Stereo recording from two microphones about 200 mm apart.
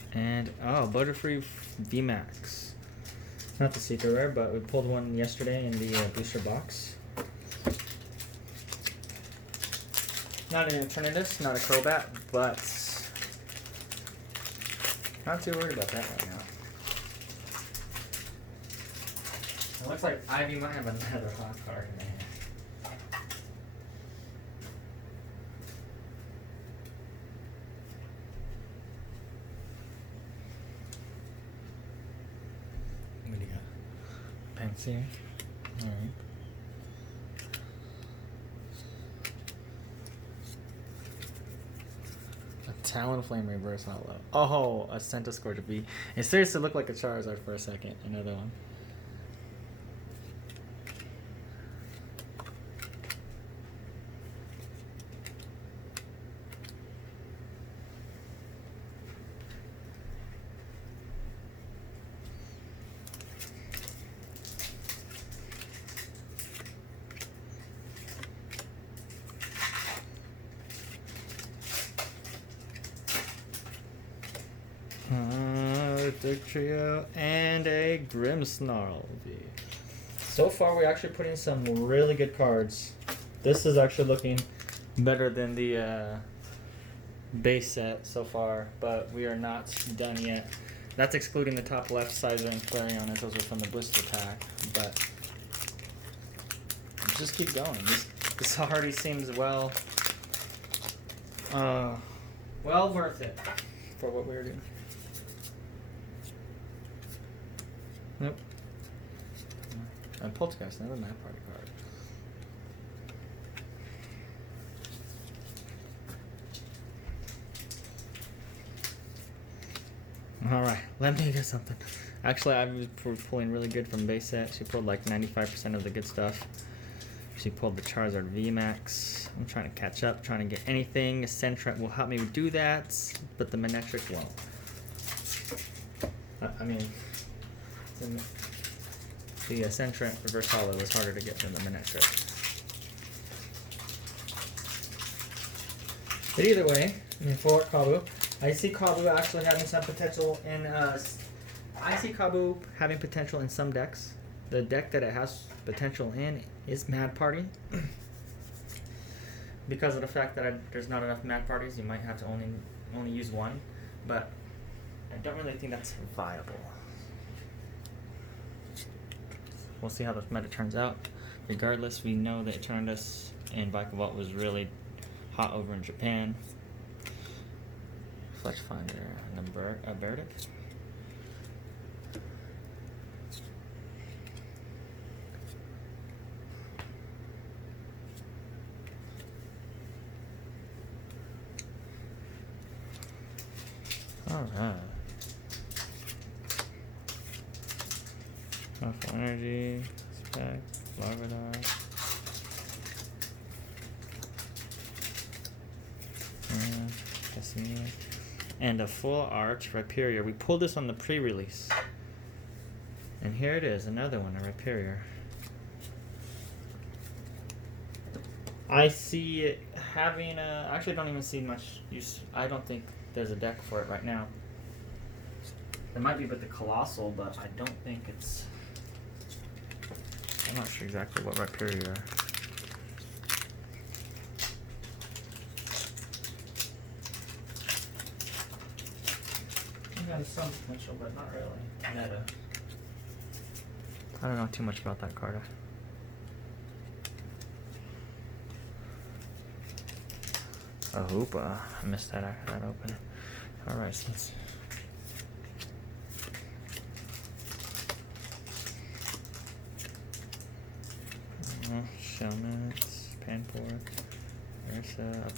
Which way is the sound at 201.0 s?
40° left (ahead or behind).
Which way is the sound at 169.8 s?
10° left (ahead or behind).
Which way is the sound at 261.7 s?
45° left (ahead or behind).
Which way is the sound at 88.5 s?
15° right (ahead or behind).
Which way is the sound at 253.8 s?
30° left (ahead or behind).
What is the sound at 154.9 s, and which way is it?
Speech, 55° left (ahead or behind).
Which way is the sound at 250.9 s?
15° right (ahead or behind).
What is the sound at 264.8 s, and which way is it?
Speech, 45° left (ahead or behind).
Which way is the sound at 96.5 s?
10° right (ahead or behind).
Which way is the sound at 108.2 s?
25° right (ahead or behind).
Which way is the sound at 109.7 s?
20° right (ahead or behind).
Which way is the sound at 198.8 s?
40° left (ahead or behind).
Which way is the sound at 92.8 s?
10° right (ahead or behind).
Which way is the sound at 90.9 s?
50° right (ahead or behind).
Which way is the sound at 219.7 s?
30° left (ahead or behind).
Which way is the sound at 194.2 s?
20° left (ahead or behind).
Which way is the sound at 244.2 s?
10° left (ahead or behind).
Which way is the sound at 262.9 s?
45° left (ahead or behind).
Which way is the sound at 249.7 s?
40° left (ahead or behind).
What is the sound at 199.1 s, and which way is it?
Speech, 40° left (ahead or behind).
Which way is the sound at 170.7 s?
25° right (ahead or behind).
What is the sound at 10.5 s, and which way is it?
Speech, 30° left (ahead or behind).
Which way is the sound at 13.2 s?
10° left (ahead or behind).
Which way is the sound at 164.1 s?
60° left (ahead or behind).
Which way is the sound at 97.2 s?
20° right (ahead or behind).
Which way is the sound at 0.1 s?
45° left (ahead or behind).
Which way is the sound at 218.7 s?
40° left (ahead or behind).